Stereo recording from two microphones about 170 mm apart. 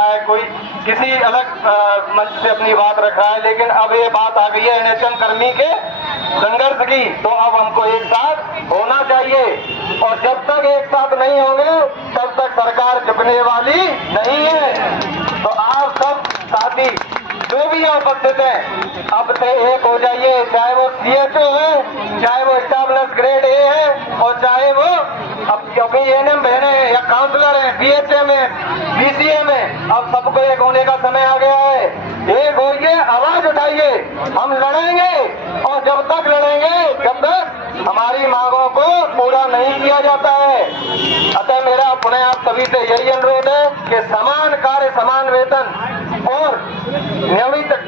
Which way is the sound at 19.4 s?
30° left (ahead or behind).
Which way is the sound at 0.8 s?
35° left (ahead or behind).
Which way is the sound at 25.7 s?
30° left (ahead or behind).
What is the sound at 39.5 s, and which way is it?
A man's voice, 25° left (ahead or behind).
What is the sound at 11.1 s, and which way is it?
A man's voice, 25° left (ahead or behind).